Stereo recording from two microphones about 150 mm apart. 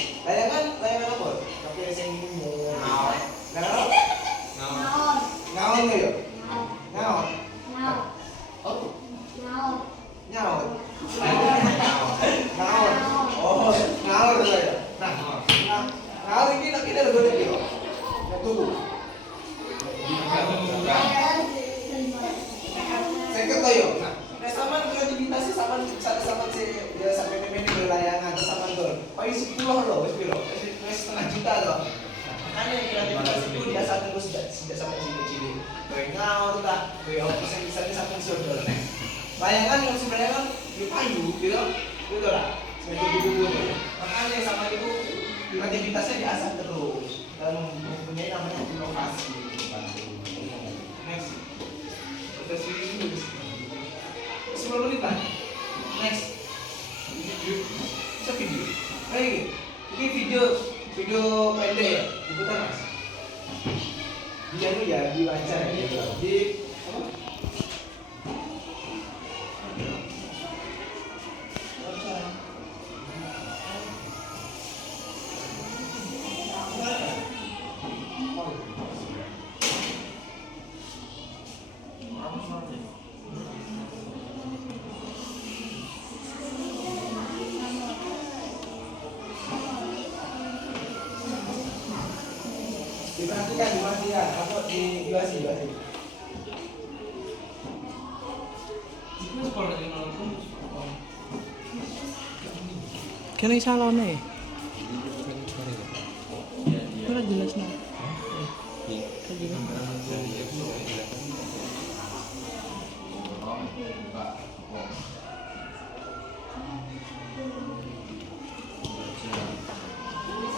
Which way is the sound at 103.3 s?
30° right (ahead or behind).